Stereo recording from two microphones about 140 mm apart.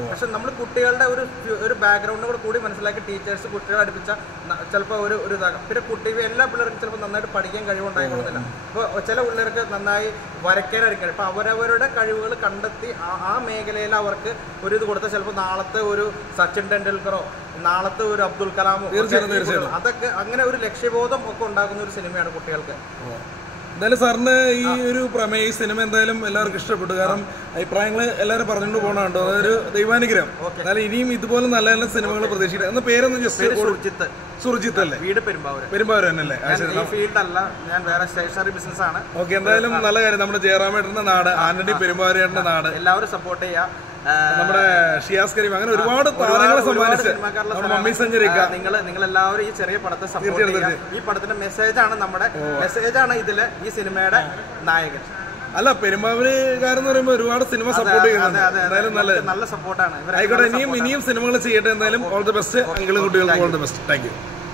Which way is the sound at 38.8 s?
15° right (ahead or behind).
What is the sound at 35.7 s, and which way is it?
A man's voice, 10° right (ahead or behind).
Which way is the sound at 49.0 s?
25° right (ahead or behind).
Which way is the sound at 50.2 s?
10° right (ahead or behind).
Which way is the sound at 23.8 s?
20° right (ahead or behind).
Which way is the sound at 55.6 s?
15° right (ahead or behind).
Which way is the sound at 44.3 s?
10° right (ahead or behind).